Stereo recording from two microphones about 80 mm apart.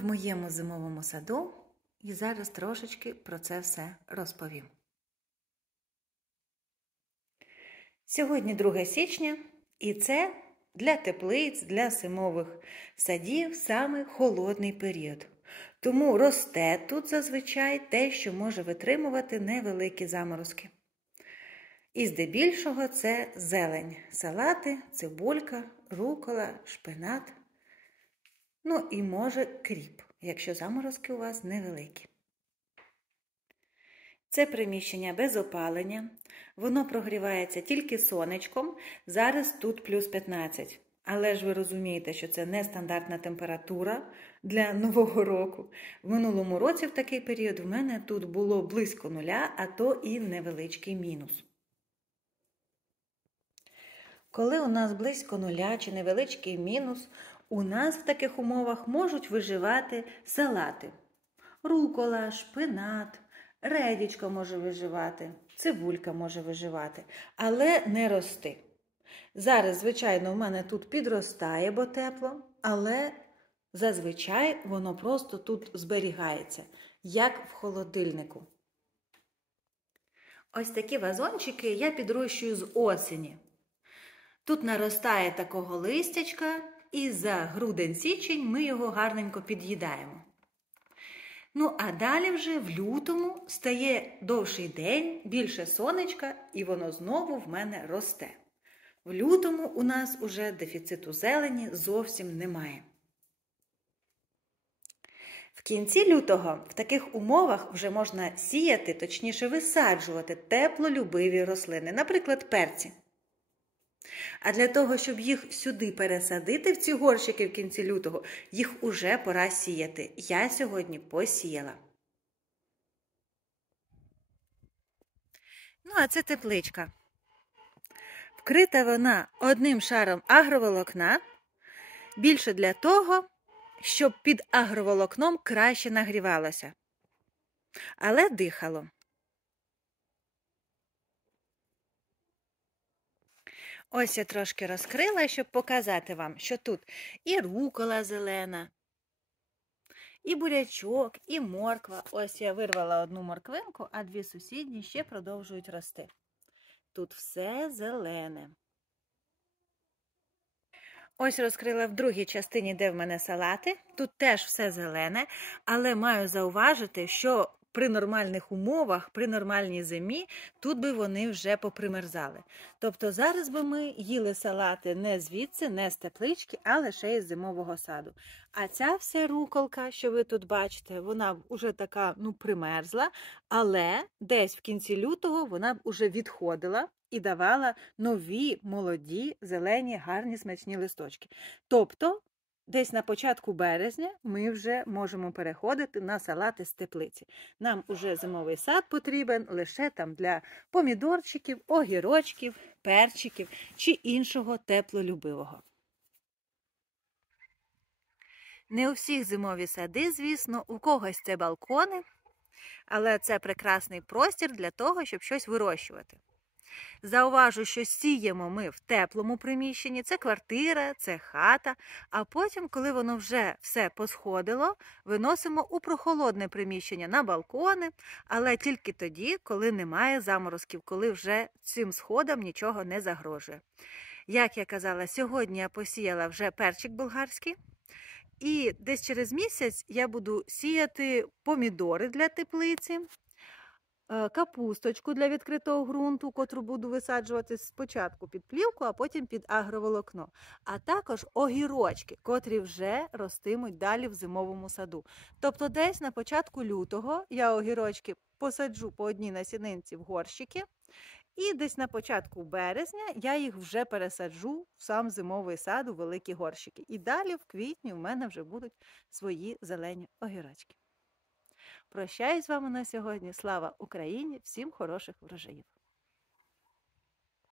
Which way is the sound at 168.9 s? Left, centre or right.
Right.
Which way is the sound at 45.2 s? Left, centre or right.
Right.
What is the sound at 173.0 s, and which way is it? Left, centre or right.
Speech, right.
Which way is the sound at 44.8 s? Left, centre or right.
Right.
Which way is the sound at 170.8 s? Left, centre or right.
Centre.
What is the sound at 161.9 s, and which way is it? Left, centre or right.
A woman's voice, right.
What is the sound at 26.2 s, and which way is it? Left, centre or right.
A woman's voice, right.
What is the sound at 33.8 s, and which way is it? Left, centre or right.
Speech, centre.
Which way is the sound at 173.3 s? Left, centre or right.
Right.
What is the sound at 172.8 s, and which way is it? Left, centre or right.
Speech, right.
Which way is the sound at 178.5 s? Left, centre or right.
Right.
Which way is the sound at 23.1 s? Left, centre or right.
Right.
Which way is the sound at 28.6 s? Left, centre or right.
Right.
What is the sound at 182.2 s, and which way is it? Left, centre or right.
Speech, right.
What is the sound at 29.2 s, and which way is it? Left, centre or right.
A woman's voice, right.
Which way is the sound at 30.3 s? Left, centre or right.
Right.